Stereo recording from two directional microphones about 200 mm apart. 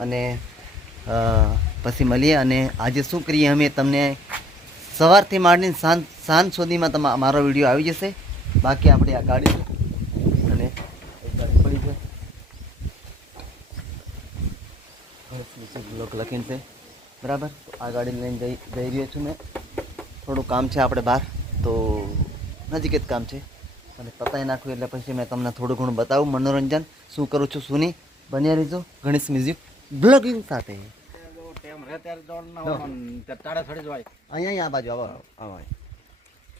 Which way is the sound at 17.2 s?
10° right (ahead or behind).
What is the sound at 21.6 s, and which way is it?
Speech, 15° right (ahead or behind).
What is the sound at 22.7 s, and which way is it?
Speech, centre (ahead or behind).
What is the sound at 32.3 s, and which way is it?
Speech, 15° left (ahead or behind).